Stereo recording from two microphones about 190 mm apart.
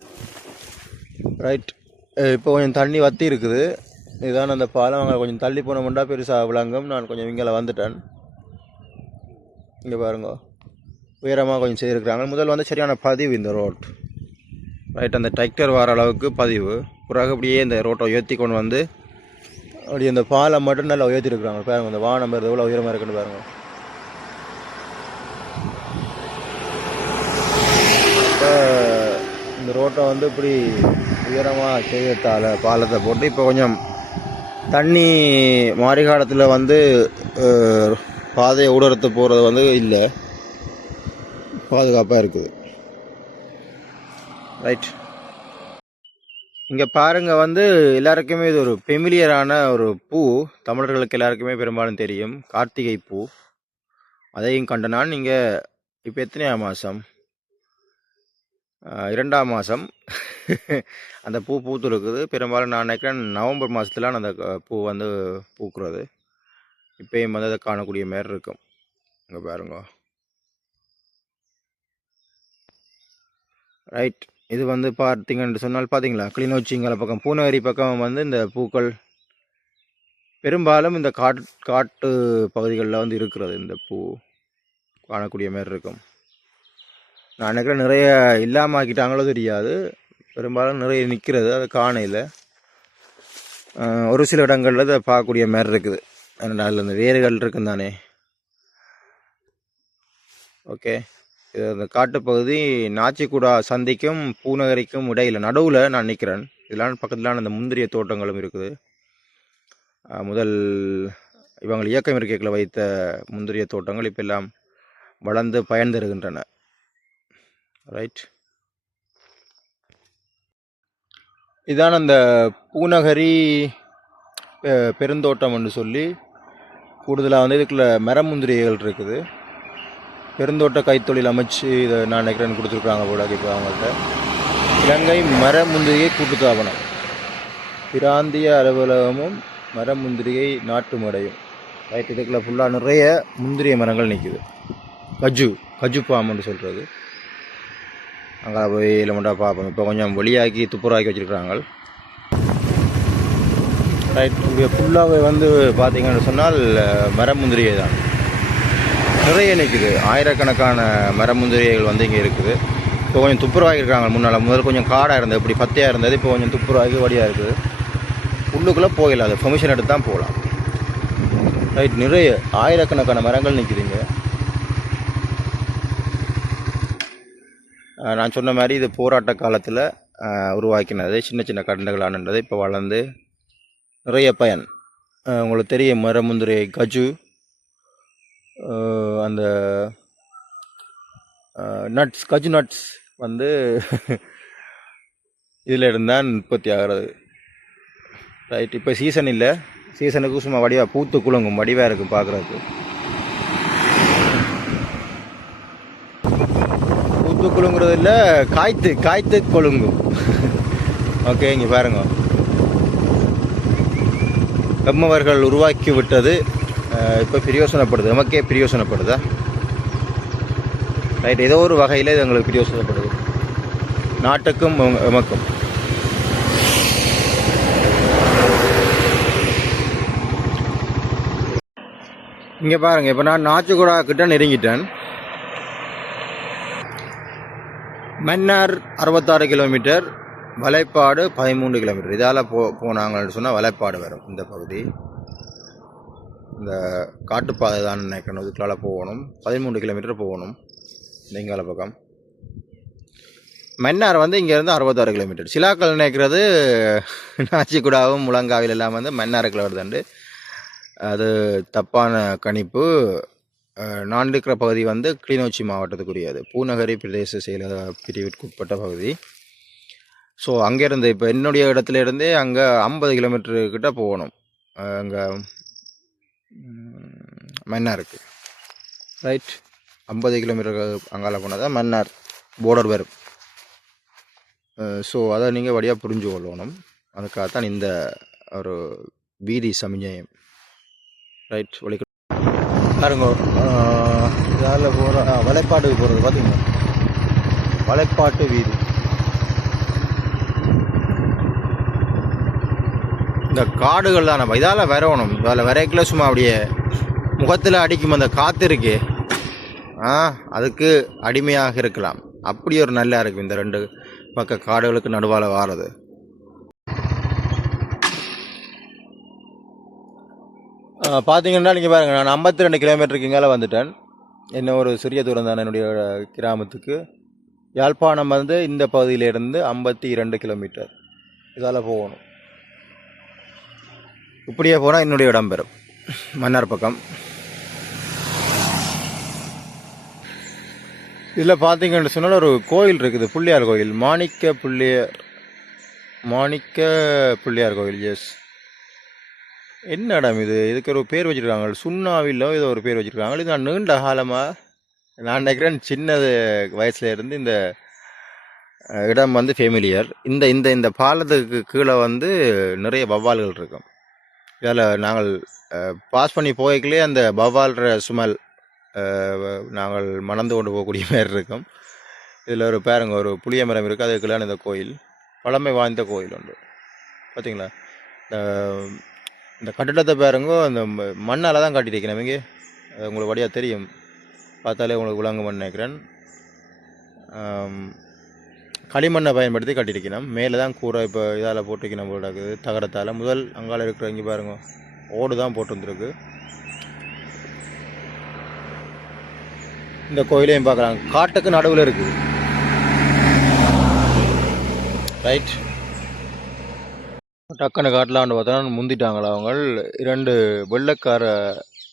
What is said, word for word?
Right. இப்போ கொஞ்சம் தண்ணி வற்றி இருக்குது. இதுதான் அந்த பாலம். அங்கே கொஞ்சம் தள்ளி போனோம்னா பெருசாக விளங்கும். நான் கொஞ்சம் இங்கே வந்துட்டேன். இங்கே பாருங்க, உயரமாக கொஞ்சம் செய்திருக்கிறாங்க. முதல் வந்து சரியான பதிவு இந்த ரோட். ரைட், அந்த டிராக்டர் வர அளவுக்கு பதிவு. பிறகு அப்படியே இந்த ரோட்டை உயர்த்தி கொண்டு வந்து அப்படி இந்த பாலம் மட்டும் நல்லா உயர்த்திருக்கிறாங்க. பாருங்க, இந்த வானம் வருது எவ்வளோ உயரமாக இருக்குன்னு பாருங்க. இப்போ இந்த ரோட்டை வந்து இப்படி உயரமாக செய்யத்தால் பாலத்தை போட்டு இப்போ கொஞ்சம் தண்ணி மாரி காலத்தில் வந்து பாதையை ஊடறுத்து போகிறது வந்து இல்லை, பாதுகாப்பாக இருக்குது. ரைட், இங்கே பாருங்கள், வந்து எல்லாருக்குமே இது ஒரு ஃபெமிலியரான ஒரு பூ. தமிழர்களுக்கு எல்லாருக்குமே பெரும்பாலும் தெரியும், கார்த்திகை பூ. அதையும் கண்ட நான் நீங்கள் இப்போ எத்தனையாம் மாதம்? இரண்டாம் மாதம் அந்த பூ பூத்து இருக்குது. பெரும்பாலும் நான் நினைக்கிறேன் நவம்பர் மாதத்துலாம் அந்த பூ வந்து பூக்குறது. இப்போயும் வந்து அதை காணக்கூடிய மாரி இருக்கும். இங்கே பாருங்க. ரைட், இது வந்து பார்த்தீங்கன்னு சொன்னால் பார்த்தீங்களா, கிளிநொச்சிங்கிற பக்கம் பூனகிரி பக்கம் வந்து இந்த பூக்கள் பெரும்பாலும் இந்த காட்டு காட்டு பகுதிகளில் வந்து இருக்கிறது. இந்த பூ காணக்கூடிய மாரி இருக்கும். நான் நினைக்கிறேன் நிறைய இல்லாமல் ஆக்கிட்டாங்களோ தெரியாது, பெரும்பாலும் நிறைய நிற்கிறது, அது காணையில் ஒரு சில இடங்களில் அதை பார்க்கக்கூடிய மாரி இருக்குது. அதில் இந்த வேர்கள் இருக்கும் தானே. ஓகே, இது அந்த காட்டுப்பகுதி நாச்சிக்குடா சந்திக்கும் பூநகரிக்கும் இடையில் நடுவில் நான் நிற்கிறேன். இதெல்லாம் பக்கத்துலான அந்த முந்திரிய தோட்டங்களும் இருக்குது. முதல் இவங்க இயக்கம் இருக்கைகளை வைத்த முந்திரிய தோட்டங்கள் இப்போ எல்லாம் வளர்ந்து பயன் தருகின்றன. ரைட், இதான் அந்த பூநகரி பெருந்தோட்டம் என்று சொல்லி கூடுதலாக வந்து இதுக்குள்ள மரமுந்திரிகள் இருக்குது. பெருந்தோட்ட கைத்தொழில் அமைச்சு இதை நான் நினைக்கிறேன் கொடுத்துருக்குறாங்க போல. இப்போ அவங்கள்ட்ட இலங்கை மரமுந்திரிகை கூட்டுத்தாபனம், பிராந்திய அலுவலகமும் மரமுந்திரிகை நாட்டு மடையும். ரைட், இதுக்குள்ள ஃபுல்லாக நிறைய முந்திரிய மரங்கள் நிற்குது. கஜு கஜு பாம்புன்னு சொல்கிறது. அங்கே போய் இல்லை மட்டும் பார்ப்போம். இப்போ கொஞ்சம் வெளியாக்கி துப்புராக்கி வச்சுருக்குறாங்க. ரைட், இங்கே ஃபுல்லாகவே வந்து பார்த்திங்கன்னு சொன்னால் மரமுந்திரிகை தான் நிறைய நிற்குது. ஆயிரக்கணக்கான மரமுந்திரிகைகள் வந்து இங்கே இருக்குது. இப்போ கொஞ்சம் துப்புரவாகிருக்காங்க. முன்னால் முதல் கொஞ்சம் காடாக இருந்தது, இப்படி பத்தையாக இருந்தது. இப்போ கொஞ்சம் துப்புரவாகி வடியாக இருக்குது. உள்ளுக்குள்ளே போகல, அது பெர்மிஷன் எடுத்து தான் போகலாம். ரைட், நிறைய ஆயிரக்கணக்கான மரங்கள் நிற்குதுங்க. நான் சொன்ன மாதிரி இது போராட்ட காலத்தில் உருவாக்கினது சின்ன சின்ன கண்டங்களானது இப்போ வளர்ந்து நிறைய பயன். உங்களுக்கு தெரியும் மரமுந்திரி கஜு, அந்த நட்ஸ் கஜு நட்ஸ் வந்து இதில் இருந்தால் உற்பத்தி ஆகிறது. ரைட், இப்போ சீசன் இல்லை, சீசனுக்கு சும்மா வடிவாக பூத்து குலுங்கும், வடிவாக இருக்கும் பார்க்குறதுக்கு. பூத்து குலுங்குறது இல்லை, காய்த்து காய்த்து கொழுங்கும். ஓகே, இங்கே பாருங்க, நம்மவர்கள் உருவாக்கி விட்டது இப்போ பிரயோசனப்படுது, நமக்கே பிரயோசனப்படுதா? ரைட், ஏதோ ஒரு வகையில் இது எங்களுக்கு பிரயோசனப்படுது. நாட்டுக்கும் எமக்கும். இங்கே பாருங்கள், இப்போ நான் நாச்சிக்குடா கிட்ட நெருங்கிட்டேன். மன்னார் அறுபத்தாறு கிலோமீட்டர், வலைப்பாடு பதிமூன்று கிலோமீட்டர். இதால் போ போனாங்கன்னு சொன்னால் வலைப்பாடு வரும். இந்த பகுதி இந்த காட்டுப்பாதை தான் நினைக்கணும். இதுக்குள்ளால போகணும், பதிமூன்று கிலோமீட்டர் போகணும் நீங்கால பக்கம். மன்னார் வந்து இங்கேருந்து அறுபத்தாறு கிலோமீட்டர். சிலாக்கள் நினைக்கிறது நாச்சிக்குடாவும் முழங்காவில் எல்லாம் வந்து மன்னாருக்குள்ள வருதுண்டு. அது தப்பான கணிப்பு. நான் இருக்கிற பகுதி வந்து கிளிநொச்சி மாவட்டத்துக்குரியது, பூநகரி பிரதேச செயல பிரிவிற்குட்பட்ட பகுதி. ஸோ அங்கேருந்து இப்போ என்னுடைய இடத்துலேருந்தே அங்கே ஐம்பது கிலோமீட்டருக்கிட்ட போகணும் அங்கே மன்னாருக்கு. ரைட், ஐம்பது கிலோமீட்டர் அங்கால போனால் தான் மன்னார் போர்டர் வரும். ஸோ அதை நீங்கள் வழியாக புரிஞ்சு கொள்ளணும். அதுக்காகத்தான் இந்த ஒரு வீதி சமிஞ்சயம். ரைட், ஒளி பாருங்க. இதால் போகிற வலைப்பாட்டுக்கு போகிறது பார்த்தீங்கன்னா வலைப்பாட்டு வீதி. இந்த காடுகள் தான் நம்ம இதால் வரணும். இதால் வரைக்கல சும்மா அப்படியே முகத்தில் அடிக்கும் அந்த காற்று இருக்கு, ஆ அதுக்கு அடிமையாக இருக்கலாம். அப்படி ஒரு நல்லா இருக்கும் இந்த ரெண்டு பக்க காடுகளுக்கு நடுவால் வாரது. பார்த்தீங்கன்னா நீங்கள் பாருங்கள், நான் ஐம்பத்தி ரெண்டு கிலோமீட்டருக்கு இங்கால வந்துட்டேன். என்ன ஒரு சிறிய தூரம் தான் என்னுடைய கிராமத்துக்கு. யாழ்ப்பாணம் வந்து இந்த பகுதியிலேருந்து ஐம்பத்தி இரண்டு கிலோமீட்டர் இதால் போகணும். இப்படியே போனால் என்னுடைய இடம் பெறும் மன்னார் பக்கம். இதில் பார்த்தீங்கன்னு சொன்னால் ஒரு கோயில் இருக்குது, பிள்ளையார் கோயில், மாணிக்க பிள்ளையார் மாணிக்க பிள்ளையார் கோயில். எஸ், என்ன இடம் இது? இதுக்கு ஒரு பேர் வச்சுருக்காங்க, சுண்ணாவிலோ ஏதோ ஒரு பேர் வச்சுருக்காங்க. இது நான் நீண்ட காலமாக நான் நினைக்கிறேன் சின்னது வயசுல இருந்து இந்த இடம் வந்து ஃபேமிலியர். இந்த இந்த இந்த பாலத்துக்கு கீழே வந்து நிறைய வவ்வால்கள் இருக்கும். இதில் நாங்கள் பாஸ் பண்ணி போய்க்கலே அந்த வவ்வால்ற சுமல் நாங்கள் மணந்து கொண்டு போகக்கூடிய மாதிரி இருக்கும். இதில் ஒரு பேருங்க ஒரு புளிய மரம் இருக்குது, அதுக்குள்ளான இந்த கோயில் பழமை வாய்ந்த கோயில் உண்டு. பார்த்தீங்களா, இந்த கட்டிடத்தை பாருங்க, அந்த மண்ணால் தான் கட்டியிருக்கேன். இங்கே அது உங்களுக்கு வழியாக தெரியும், பார்த்தாலே உங்களுக்கு விளங்குமன்னு நினைக்கிறேன். களிமண்ணை பயன்படுத்தி கட்டியிருக்கணும். மேலே தான் கூரை இப்போ இதால் போட்டிருக்கணும் போல இருக்குது, தகரத்தால். முதல் அங்கால இருக்கிற இங்கே பாருங்க, ஓடு தான் போட்டு வந்துருக்கு. இந்த கோயிலையும் பார்க்குறாங்க, காட்டுக்கு நடுவில் இருக்குது. ரைட், டக்குன்னு காட்டலான்னு பார்த்தோன்னா முந்திட்டாங்களா அவங்க. இரண்டு வெள்ளைக்கார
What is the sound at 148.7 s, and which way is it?
A man's voice, 10° left (ahead or behind).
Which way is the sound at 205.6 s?
20° right (ahead or behind).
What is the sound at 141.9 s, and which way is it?
Speech, 15° left (ahead or behind).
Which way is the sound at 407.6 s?
5° right (ahead or behind).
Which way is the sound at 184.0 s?
Centre (ahead or behind).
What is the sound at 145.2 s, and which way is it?
Speech, 10° left (ahead or behind).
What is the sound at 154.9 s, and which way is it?
Speech, 15° right (ahead or behind).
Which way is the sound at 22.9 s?
10° right (ahead or behind).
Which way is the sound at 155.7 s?
10° left (ahead or behind).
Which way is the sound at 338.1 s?
25° right (ahead or behind).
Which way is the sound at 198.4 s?
5° left (ahead or behind).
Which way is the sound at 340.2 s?
65° left (ahead or behind).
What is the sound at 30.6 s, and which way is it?
Speech, 10° left (ahead or behind).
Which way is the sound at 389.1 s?
Centre (ahead or behind).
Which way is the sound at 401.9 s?
60° left (ahead or behind).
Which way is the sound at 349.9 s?
5° left (ahead or behind).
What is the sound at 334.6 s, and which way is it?
Speech, 20° left (ahead or behind).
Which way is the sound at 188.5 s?
5° right (ahead or behind).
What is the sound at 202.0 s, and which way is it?
Vehicle, 15° left (ahead or behind).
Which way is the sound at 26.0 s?
5° left (ahead or behind).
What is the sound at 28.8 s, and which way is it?
Vehicle, 5° left (ahead or behind).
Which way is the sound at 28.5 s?
10° right (ahead or behind).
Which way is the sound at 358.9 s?
15° left (ahead or behind).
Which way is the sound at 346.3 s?
5° left (ahead or behind).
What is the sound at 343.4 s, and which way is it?
Speech, 5° left (ahead or behind).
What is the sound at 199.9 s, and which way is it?
Speech, 15° left (ahead or behind).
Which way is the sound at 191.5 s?
10° right (ahead or behind).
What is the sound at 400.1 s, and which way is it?
Speech, centre (ahead or behind).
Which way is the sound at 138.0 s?
Centre (ahead or behind).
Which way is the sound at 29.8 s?
10° right (ahead or behind).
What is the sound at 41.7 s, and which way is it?
A man's voice, 55° left (ahead or behind).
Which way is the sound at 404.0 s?
30° right (ahead or behind).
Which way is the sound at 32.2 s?
15° left (ahead or behind).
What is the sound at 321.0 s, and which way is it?
A man's voice, centre (ahead or behind).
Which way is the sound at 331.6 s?
20° right (ahead or behind).